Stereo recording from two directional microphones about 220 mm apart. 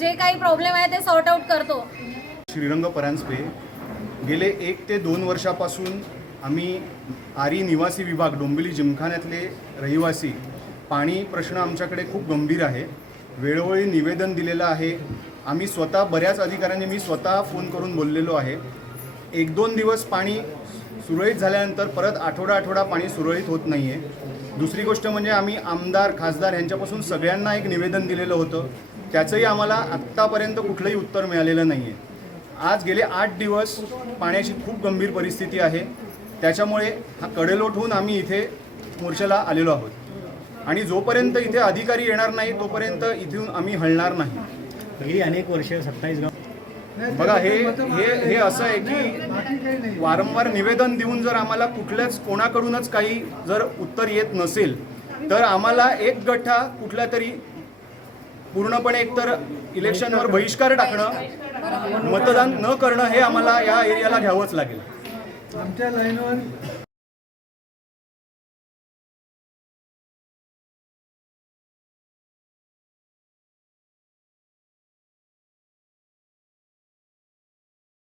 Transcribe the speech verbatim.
जे काही प्रॉब्लेम आहे ते सॉर्ट आउट करतो. श्रीरंग परांजपे, गेले एक ते दोन वर्षापासून आम्ही आरी निवासी विभाग डोंबिवली जिमखान्यातले रहिवासी पाणी प्रश्न आमच्याकडे खूप गंभीर आहे. वेळोवेळी निवेदन दिलेलं आहे. आम्ही स्वतः बऱ्याच अधिकाऱ्यांनी मी स्वतः फोन करून बोललेलो आहे. एक दोन दिवस पाणी सुरळीत झाल्यानंतर परत आठवडा आठवडा पाणी सुरळीत होत नाही आहे. दुसरी गोष्ट म्हणजे आम्ही आमदार खासदार यांच्यापासून सगळ्यांना एक निवेदन दिलेलं होतं. त्याचंही आम्हाला आत्तापर्यंत कुठलंही उत्तर मिळालेलं नाही आहे. आज गेले आठ दिवस पाण्याची खूप गंभीर परिस्थिती आहे. त्याच्यामुळे हा कडेलोट होऊन आम्ही इथे मोर्चाला आलेलो आहोत आणि जोपर्यंत इथे अधिकारी येणार नाही तोपर्यंत इथून आम्ही हलणार नाही. गेली अनेक वर्ष सत्तावीस गाव बघा हे हे हे असं आहे की वारंवार निवेदन देऊन जर आम्हाला कुठल्याच कोणाकडूनच काही जर उत्तर येत नसेल तर आम्हाला एक गठ्ठा कुठल्या तरी पूर्णपणे एकतर इलेक्शनवर बहिष्कार टाकणं, मतदान न करणं हे आम्हाला या एरियाला घ्यावंच लागेल. आमच्या लाईनवर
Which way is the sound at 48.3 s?
20° left (ahead or behind).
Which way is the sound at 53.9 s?
25° left (ahead or behind).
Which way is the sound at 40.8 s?
25° left (ahead or behind).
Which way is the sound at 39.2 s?
Centre (ahead or behind).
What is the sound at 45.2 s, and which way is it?
Speech, 65° left (ahead or behind).